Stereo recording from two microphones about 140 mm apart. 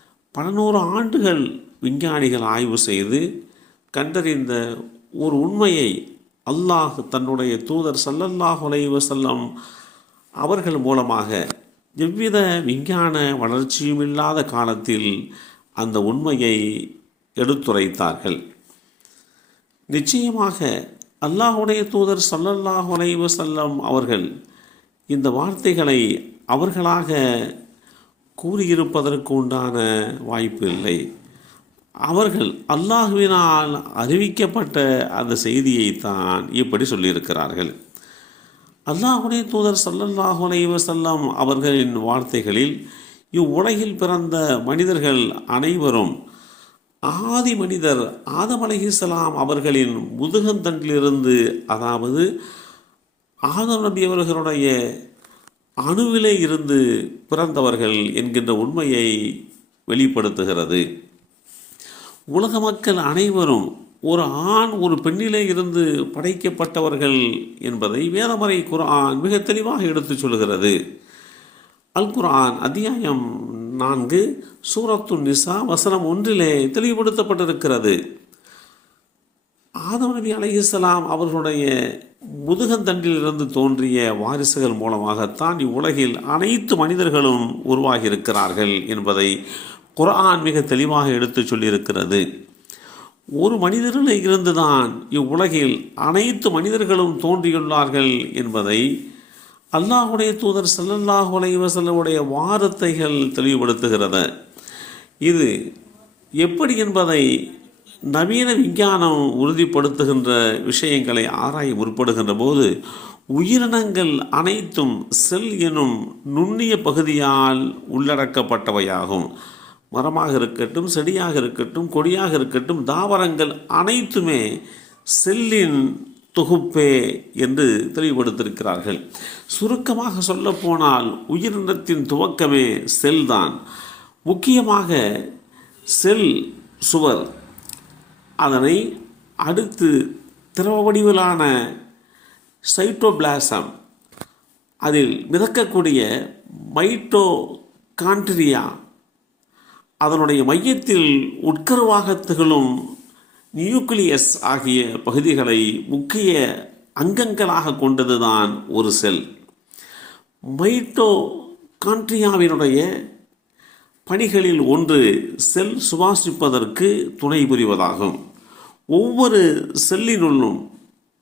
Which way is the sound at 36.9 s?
40° left (ahead or behind).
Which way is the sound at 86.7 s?
35° left (ahead or behind).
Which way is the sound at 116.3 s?
20° left (ahead or behind).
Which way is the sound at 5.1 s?
30° left (ahead or behind).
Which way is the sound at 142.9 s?
15° left (ahead or behind).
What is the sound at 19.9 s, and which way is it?
Speech, 15° left (ahead or behind).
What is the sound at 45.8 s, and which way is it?
A man's voice, 40° left (ahead or behind).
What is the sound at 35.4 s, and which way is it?
Speech, 40° left (ahead or behind).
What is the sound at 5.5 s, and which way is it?
Speech, 10° left (ahead or behind).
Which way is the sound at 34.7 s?
30° left (ahead or behind).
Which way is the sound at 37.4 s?
30° left (ahead or behind).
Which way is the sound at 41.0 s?
35° left (ahead or behind).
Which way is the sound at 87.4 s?
10° left (ahead or behind).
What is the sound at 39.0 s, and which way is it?
Speech, 40° left (ahead or behind).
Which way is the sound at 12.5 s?
15° left (ahead or behind).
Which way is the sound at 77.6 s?
40° left (ahead or behind).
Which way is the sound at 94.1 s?
15° left (ahead or behind).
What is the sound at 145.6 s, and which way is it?
Speech, 35° left (ahead or behind).